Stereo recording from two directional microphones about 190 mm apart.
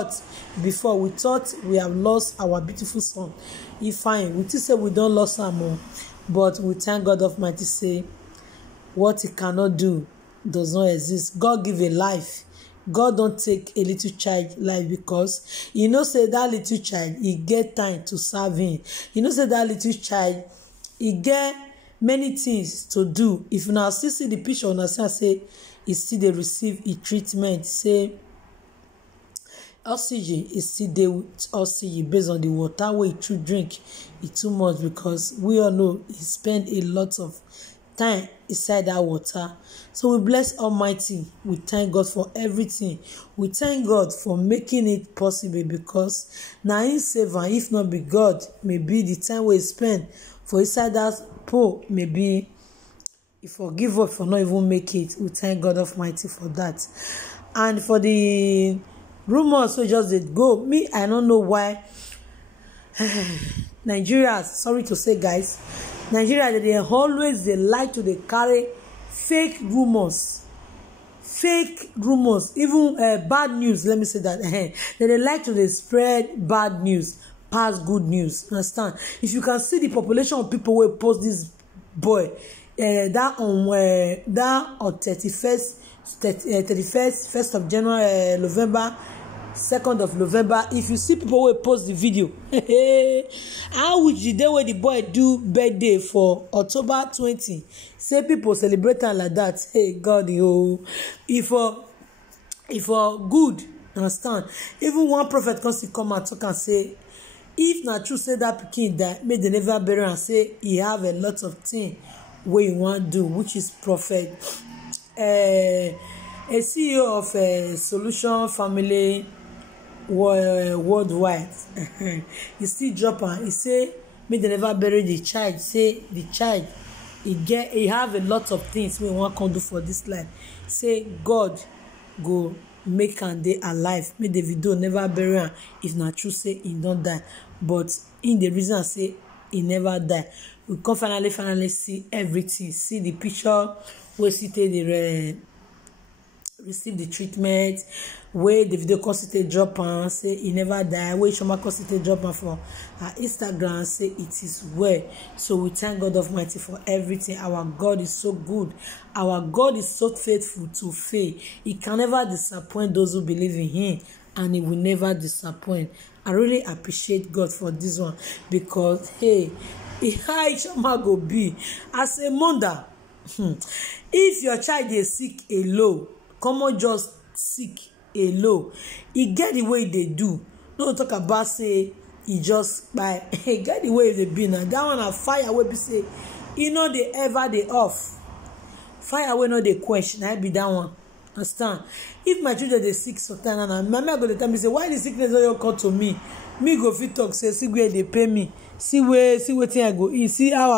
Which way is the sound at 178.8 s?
15° left (ahead or behind).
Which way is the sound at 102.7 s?
10° left (ahead or behind).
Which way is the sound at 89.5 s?
10° left (ahead or behind).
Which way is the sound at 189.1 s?
15° left (ahead or behind).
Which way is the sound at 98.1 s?
20° left (ahead or behind).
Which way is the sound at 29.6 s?
20° left (ahead or behind).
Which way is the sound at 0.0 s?
20° left (ahead or behind).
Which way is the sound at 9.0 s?
20° left (ahead or behind).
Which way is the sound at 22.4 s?
20° left (ahead or behind).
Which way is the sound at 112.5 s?
15° left (ahead or behind).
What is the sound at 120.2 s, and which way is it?
A man's voice, 15° left (ahead or behind).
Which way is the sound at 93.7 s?
35° left (ahead or behind).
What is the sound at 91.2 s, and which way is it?
A man's voice, 30° left (ahead or behind).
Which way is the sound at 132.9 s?
10° left (ahead or behind).